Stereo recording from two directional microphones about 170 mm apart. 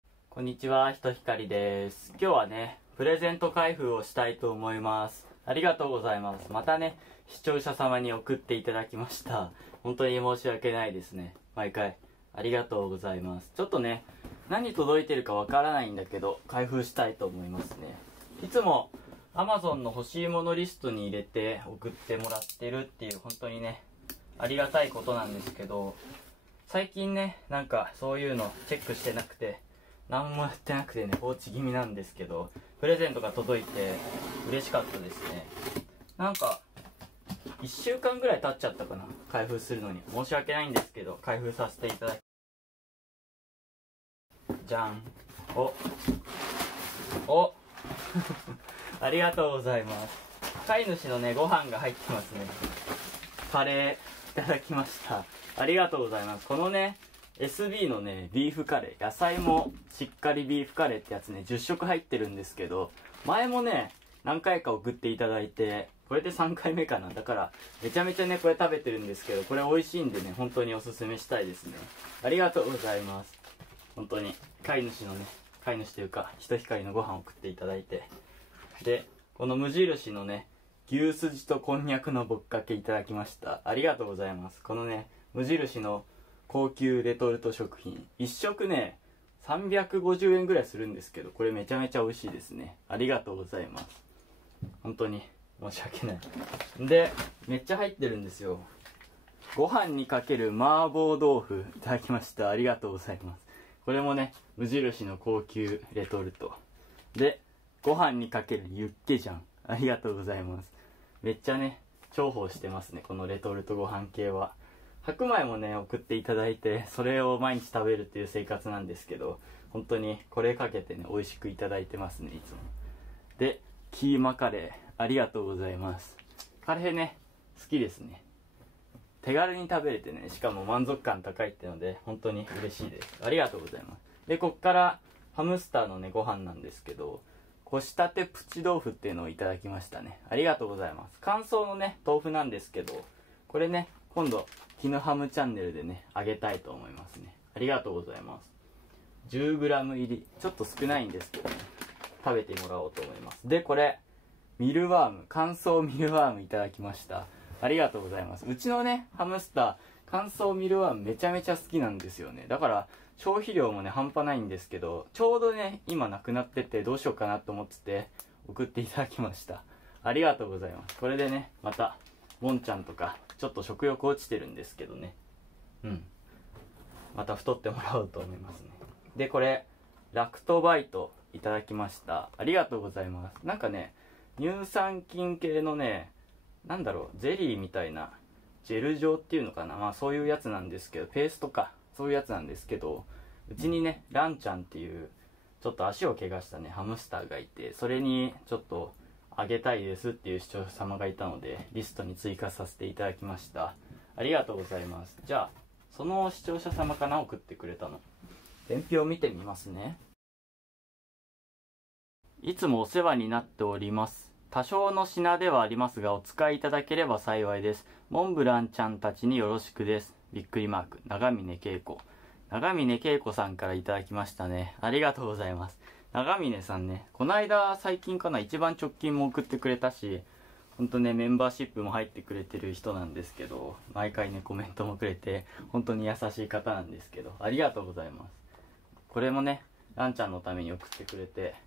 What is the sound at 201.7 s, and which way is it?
Speech, 10° left (ahead or behind).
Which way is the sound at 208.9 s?
20° left (ahead or behind).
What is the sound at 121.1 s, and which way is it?
Speech, 15° left (ahead or behind).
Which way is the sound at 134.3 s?
15° left (ahead or behind).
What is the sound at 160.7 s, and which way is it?
Speech, 10° left (ahead or behind).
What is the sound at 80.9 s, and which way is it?
Speech, 15° left (ahead or behind).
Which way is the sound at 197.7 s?
10° left (ahead or behind).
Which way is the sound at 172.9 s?
5° left (ahead or behind).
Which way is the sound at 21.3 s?
10° left (ahead or behind).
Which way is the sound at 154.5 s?
15° left (ahead or behind).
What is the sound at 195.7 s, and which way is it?
Speech, 5° left (ahead or behind).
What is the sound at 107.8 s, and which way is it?
Speech, 15° left (ahead or behind).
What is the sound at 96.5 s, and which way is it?
Speech, centre (ahead or behind).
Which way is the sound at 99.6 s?
20° left (ahead or behind).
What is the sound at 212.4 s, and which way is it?
Speech, 5° right (ahead or behind).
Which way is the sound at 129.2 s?
15° left (ahead or behind).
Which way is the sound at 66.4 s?
15° left (ahead or behind).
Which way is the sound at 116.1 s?
15° left (ahead or behind).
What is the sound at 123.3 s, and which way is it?
Speech, 10° left (ahead or behind).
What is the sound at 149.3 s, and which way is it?
Speech, 5° left (ahead or behind).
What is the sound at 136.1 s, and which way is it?
Speech, 10° left (ahead or behind).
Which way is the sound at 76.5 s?
10° left (ahead or behind).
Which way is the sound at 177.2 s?
Centre (ahead or behind).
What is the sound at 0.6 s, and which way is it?
Speech, 5° left (ahead or behind).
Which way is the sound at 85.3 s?
15° left (ahead or behind).